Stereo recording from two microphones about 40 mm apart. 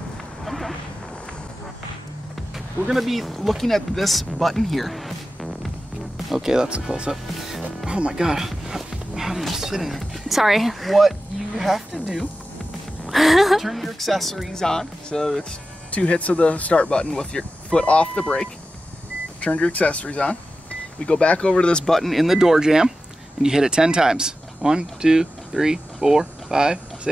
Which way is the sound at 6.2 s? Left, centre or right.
Centre.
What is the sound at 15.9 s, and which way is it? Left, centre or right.
Speech, left.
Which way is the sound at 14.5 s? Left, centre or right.
Centre.